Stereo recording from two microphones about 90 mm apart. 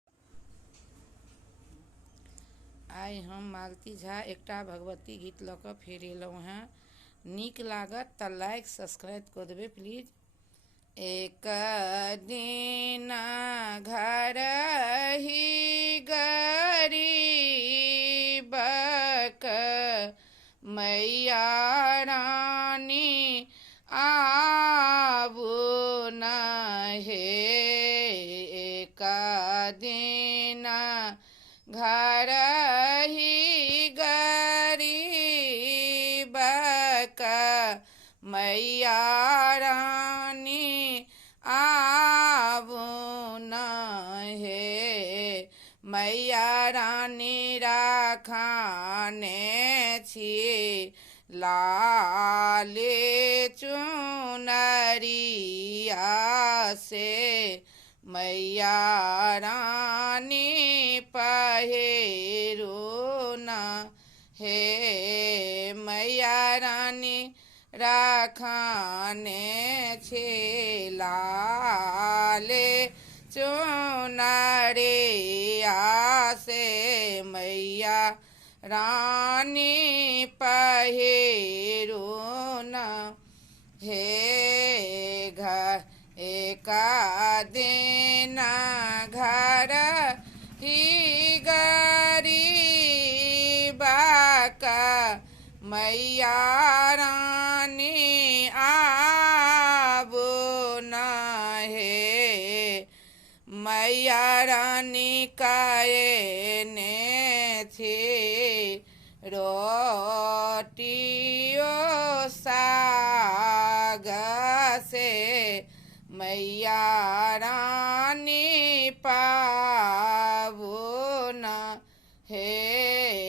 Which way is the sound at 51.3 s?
35° left (ahead or behind).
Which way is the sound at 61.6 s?
40° left (ahead or behind).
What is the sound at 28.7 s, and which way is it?
Mantra, 45° left (ahead or behind).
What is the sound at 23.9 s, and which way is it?
Child singing, 40° left (ahead or behind).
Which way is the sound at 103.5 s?
35° left (ahead or behind).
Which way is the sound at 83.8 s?
35° left (ahead or behind).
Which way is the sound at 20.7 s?
35° left (ahead or behind).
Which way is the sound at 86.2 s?
35° left (ahead or behind).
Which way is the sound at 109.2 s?
40° left (ahead or behind).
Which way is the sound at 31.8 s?
45° left (ahead or behind).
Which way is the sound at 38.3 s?
35° left (ahead or behind).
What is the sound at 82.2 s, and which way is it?
Mantra, 35° left (ahead or behind).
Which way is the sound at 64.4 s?
40° left (ahead or behind).